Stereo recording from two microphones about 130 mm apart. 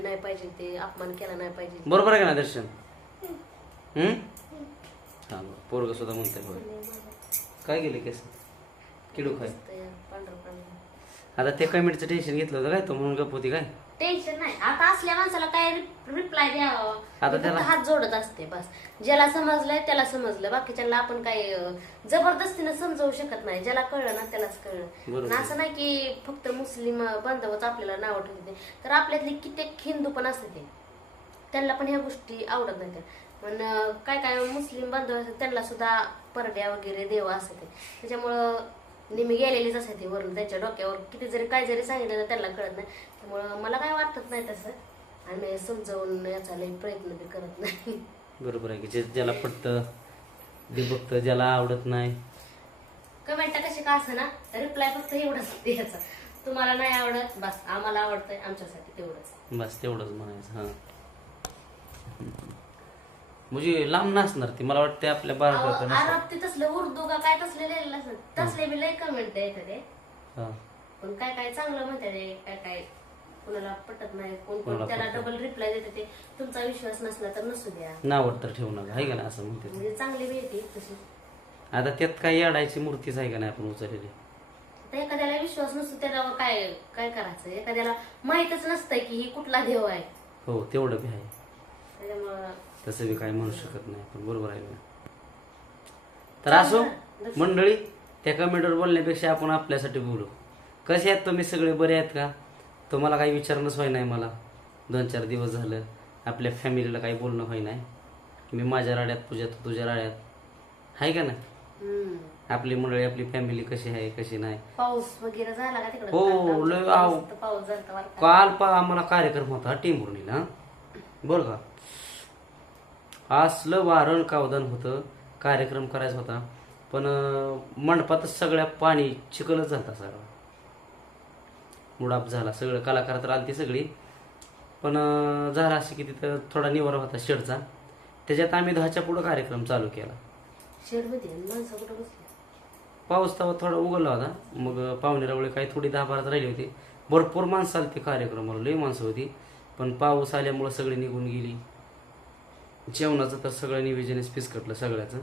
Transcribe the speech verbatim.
नाही पाहिजे, ते अपमान केला नाही पाहिजे. बरोबर आहे का ना दर्शन? हम्म हा पोरग सुद्धा म्हणतंय होय. काय गेले केस किडू खाय आता ते कमेंटचं टेन्शन घेतलं होतं काय तो म्हणून गप होती काय? टेन्शन नाही, आता असल्या माणसाला काय रिप्लाय द्यावा, आता त्याला हात जोडत असते बस. ज्याला समजलंय त्याला समजलं, बाकीच्याला आपण काय जबरदस्तीने समजवू शकत नाही. ज्याला कळलं ना त्यालाच कळलं. असं नाही की फक्त मुस्लिम बांधवच आपल्याला नाव ठेवते, तर आपल्यातले कित्येक हिंदू पण असते ते, त्यांना पण ह्या गोष्टी आवडत नाही. पण काय काय मुस्लिम बांधव असतात त्यांना सुद्धा परड्या वगैरे देव असते, त्याच्यामुळं नेहमी गेलेलीच असते वरून त्यांच्या डोक्यावर. किती जरी काय जरी सांगितलं तर त्यांना कळत नाही, त्यामुळं मला काय वाटत नाही तसं, आणि समजावून याचा प्रयत्न बी करत नाही. बरोबर आहे की ज्याला पटतं ते बघतं, ज्याला आवडत नाही कमेंट कशी का असं ना रिप्लाय फक्त एवढंच द्यायचा, तुम्हाला नाही आवडत बस, आम्हाला आवडतंय आमच्यासाठी तेवढंच बस, तेवढंच म्हणायचं. हा म्हणजे लांब नसणार ती, मला वाटतं आपल्या भारतात तसलं उर्दू का काय तसले लिहिलेलं असत, तसले मी लय कमेंट द्यायचं ते. पण काय काय चांगलं म्हणते, काय काय कोणाला पटत नाही, कोण कोण त्याला डबल रिप्लाय देते. ते तुमचा विश्वास नसला तर नसू द्या, नावड तर ठेवू नका, आहे का ना असं म्हणते. म्हणजे चांगली भेटी तशी. आता त्यात काय अडायची मूर्तीच आहे का नाही आपण उचललेली. आता एखाद्याला विश्वास नसतो त्याच्यावर काय काय करायचं, एखाद्याला माहितच नसतंय की ही कुठला देव आहे. हो तेवढं बी आहे, त्याच्यामुळं तसं बी काय म्हणू शकत नाही आपण. बरोबर आहे ना. तर असो मंडळी, त्या कमेंटवर बोलण्यापेक्षा आपण आपल्यासाठी बोलू. कसे आहेत तुम्ही सगळे, बरे आहेत का? तुम्हाला काही विचारणंच व्हाय नाही मला, दोन चार दिवस झालं आपल्या फॅमिलीला काही बोलणं व्हाय नाही. मी माझ्या राड्यात, पूजा तू तुझ्या राड्यात, आहे का ना. आपली मंडळी आपली फॅमिली कशी आहे कशी नाही. पाऊस वगैरे झाला का तिकडे? हो लय पाऊस झाला. काल पा आम्हाला कार्यक्रम होता टेंभुर्णीला बरं का, असलं वारण कावदान होतं, कार्यक्रम करायचा होता पण मंडपातच सगळ्या पाणी चिखलच झाला, सगळा उडाप झाला. सगळं कलाकार तर आलती सगळी, पण झालं असं की तिथं थोडा निवारा होता शेडचा, त्याच्यात आम्ही दहाच्या पुढं कार्यक्रम चालू केला. पाऊस तेव्हा थोडा उघडला होता, मग पाहुणेरावळे काही थोडी दहा बाराच राहिली होती. भरपूर माणसं आली ती कार्यक्रमाला, लई माणसं होती, पण पाऊस आल्यामुळं सगळी निघून गेली. जेवणाचं तर सगळं नियोजन फिसकटलं सगळ्याचं.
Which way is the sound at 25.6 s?
25° left (ahead or behind).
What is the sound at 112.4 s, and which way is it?
Speech, 10° right (ahead or behind).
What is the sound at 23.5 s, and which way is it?
A woman's voice, 20° left (ahead or behind).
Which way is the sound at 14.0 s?
25° left (ahead or behind).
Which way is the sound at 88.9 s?
20° left (ahead or behind).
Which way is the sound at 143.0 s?
5° right (ahead or behind).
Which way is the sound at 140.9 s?
25° left (ahead or behind).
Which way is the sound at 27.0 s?
30° left (ahead or behind).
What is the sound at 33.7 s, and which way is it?
A woman's voice, 30° left (ahead or behind).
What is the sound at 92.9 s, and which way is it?
Speech, 10° right (ahead or behind).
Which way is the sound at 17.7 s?
35° left (ahead or behind).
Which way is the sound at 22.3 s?
15° left (ahead or behind).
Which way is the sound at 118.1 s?
5° right (ahead or behind).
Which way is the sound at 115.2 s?
Centre (ahead or behind).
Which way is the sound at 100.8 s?
10° right (ahead or behind).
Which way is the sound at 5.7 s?
Centre (ahead or behind).